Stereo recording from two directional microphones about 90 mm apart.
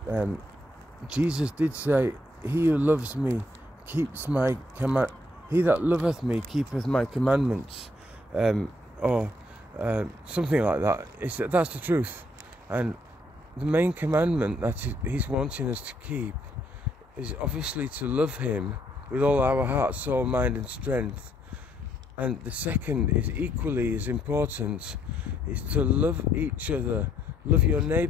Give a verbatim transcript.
um, Jesus did say, he who loves me keeps my command. He that loveth me keepeth my commandments, um, or uh, something like that. It's, that's the truth. And the main commandment that he's wanting us to keep is obviously to love him with all our heart, soul, mind and strength. And the second is equally as important, is to love each other, love your neighbour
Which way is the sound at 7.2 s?
10° right (ahead or behind).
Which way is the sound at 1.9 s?
25° right (ahead or behind).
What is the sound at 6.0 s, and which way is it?
Speech, 5° right (ahead or behind).